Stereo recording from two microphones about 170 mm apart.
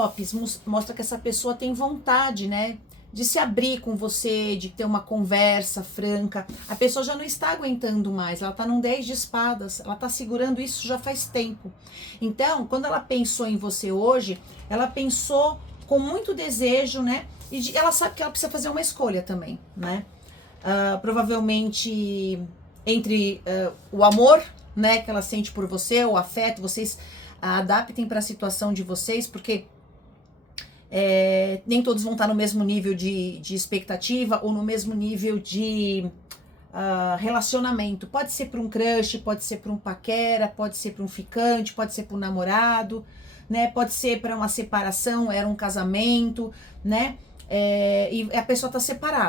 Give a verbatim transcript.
Mostra que essa pessoa tem vontade, né, de se abrir com você, de ter uma conversa franca. A pessoa já não está aguentando mais, ela está num dez de espadas, ela está segurando isso já faz tempo. Então, quando ela pensou em você hoje, ela pensou com muito desejo, né, e ela sabe que ela precisa fazer uma escolha também, né. Uh, provavelmente entre uh, o amor, né, que ela sente por você, o afeto, vocês uh, adaptem para a situação de vocês, porque É, nem todos vão estar no mesmo nível de, de expectativa ou no mesmo nível de uh, relacionamento. Pode ser para um crush, pode ser para um paquera, pode ser para um ficante, pode ser para um namorado, né? Pode ser para uma separação, era um casamento, né? É, e a pessoa está separada.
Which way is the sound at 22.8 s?
25° left (ahead or behind).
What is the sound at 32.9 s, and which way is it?
Speech, 25° left (ahead or behind).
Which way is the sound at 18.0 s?
30° left (ahead or behind).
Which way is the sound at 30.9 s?
25° left (ahead or behind).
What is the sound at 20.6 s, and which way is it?
Speech, 25° left (ahead or behind).